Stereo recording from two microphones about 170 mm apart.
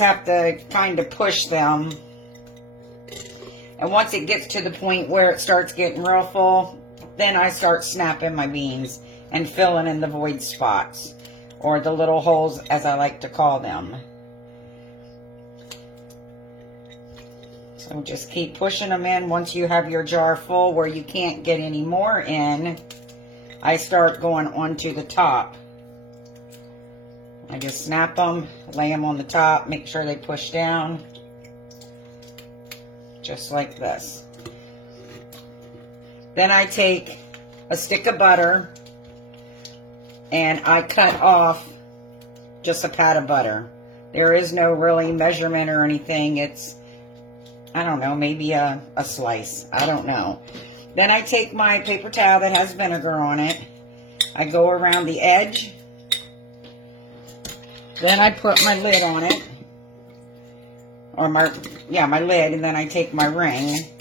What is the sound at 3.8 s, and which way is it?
Speech, 45° left (ahead or behind).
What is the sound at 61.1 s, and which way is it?
Speech, 40° left (ahead or behind).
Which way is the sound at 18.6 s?
35° left (ahead or behind).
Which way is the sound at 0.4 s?
45° left (ahead or behind).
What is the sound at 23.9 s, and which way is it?
Speech, 45° left (ahead or behind).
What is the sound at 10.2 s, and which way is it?
Speech, 40° left (ahead or behind).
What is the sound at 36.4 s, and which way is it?
Speech, 45° left (ahead or behind).